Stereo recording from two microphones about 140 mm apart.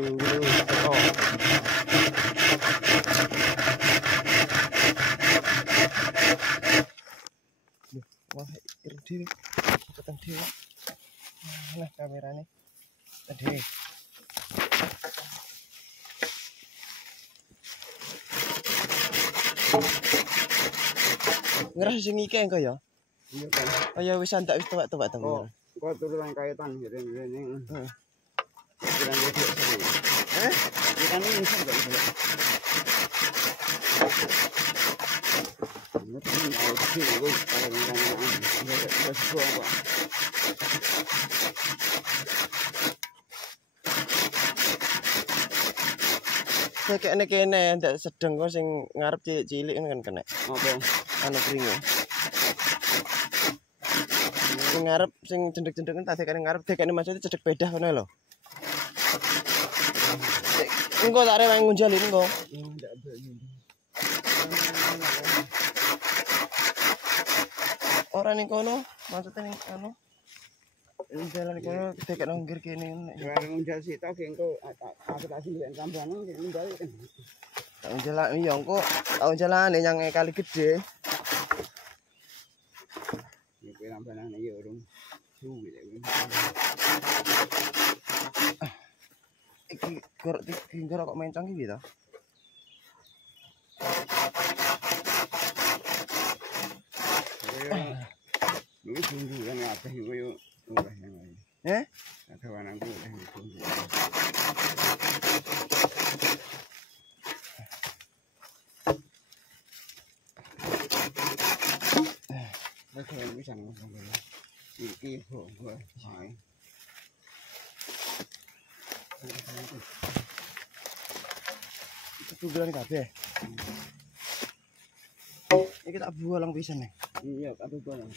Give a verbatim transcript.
Wah, irdi ketang dewa. Nah, kameranya tadi. Ngerasa sing iki engko ya? Iya, Pak. Oh ya wis antak wis tebak-tebak to. Oh, kok turunan kaitan ngene-ngene. Heeh. Kira iki seru. Eh? Ikan ini bisa enggak bisa? Ini mau sih, gue paling enggak enggak sesuai apa. Kayak kene ndak sedeng kok sing ngarep cilik-cilik kan kena. Apa? Anu kringe. Sing ngarep sing cendek-cendek kan tak dekane ngarep dekane maksudnya cedek bedah ngono lho. Engko tak rewang ngunjal ini kok. Ndak ada ini. Ora ning kono, maksudnya ning kono. Ini jalan kono dekane nonggir kene. Ya ngunjal sik tok engko aku tak sindek kampane ngunjal kan. Tak jalan iya engko tak jalane yang kali gede. Iki kampane ya urung suwi lek. Iki gorok iki gorok kok mencong iki to. Iki tunggu kan akeh yo yo oleh yang lain. Eh? Ada wanangku oleh tunggu. Nek iki bisa ngomong. Iki kok gua. Hai. Itu bulan kabeh. Iki tak bualang pisan nih. Iya, kabeh bualang.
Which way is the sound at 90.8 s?
15° right (ahead or behind).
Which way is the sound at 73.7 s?
85° right.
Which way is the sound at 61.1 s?
35° right (ahead or behind).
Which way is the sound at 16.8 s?
30° left (ahead or behind).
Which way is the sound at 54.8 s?
35° right (ahead or behind).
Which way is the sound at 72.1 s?
25° right (ahead or behind).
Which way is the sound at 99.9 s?
90° right.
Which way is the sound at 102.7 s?
20° left (ahead or behind).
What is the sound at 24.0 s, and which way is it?
Speech, 35° right (ahead or behind).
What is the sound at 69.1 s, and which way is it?
Speech, 20° right (ahead or behind).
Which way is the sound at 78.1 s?
25° right (ahead or behind).